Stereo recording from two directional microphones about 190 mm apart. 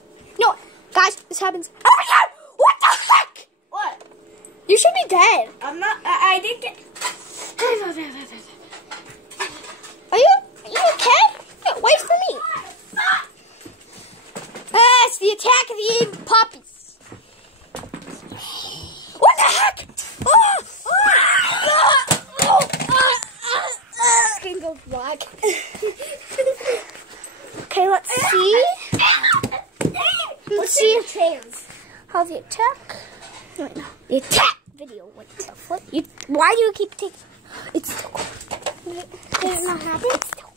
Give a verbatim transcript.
No, guys, this happens every time. What the heck? What? You should be dead. I'm not. I, I didn't get. Are you? Are you okay? Yeah, wait for me. Ah, it's the attack of the evil puppies. What the heck? Oh, oh, oh, oh, oh. Skin goes black. Okay, let's see. Let's see how the attack. Wait, no. The attack video. Wait, so flip. You, why do you keep taking? It's still going. Did it not happen?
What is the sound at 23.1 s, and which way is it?
Baby cry, 30° right (ahead or behind).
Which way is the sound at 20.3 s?
35° left (ahead or behind).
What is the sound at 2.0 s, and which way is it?
Dog, centre (ahead or behind).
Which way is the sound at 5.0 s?
40° left (ahead or behind).